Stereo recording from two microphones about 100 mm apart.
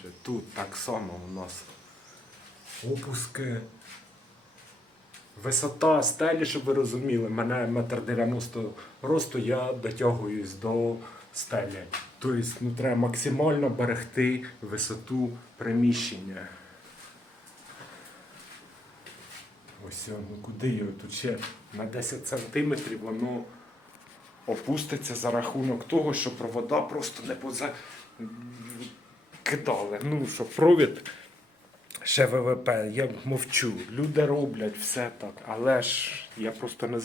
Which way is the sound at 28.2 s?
10° left (ahead or behind).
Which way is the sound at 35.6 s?
15° right (ahead or behind).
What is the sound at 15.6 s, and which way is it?
Speech, centre (ahead or behind).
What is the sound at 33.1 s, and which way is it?
Speech, 50° right (ahead or behind).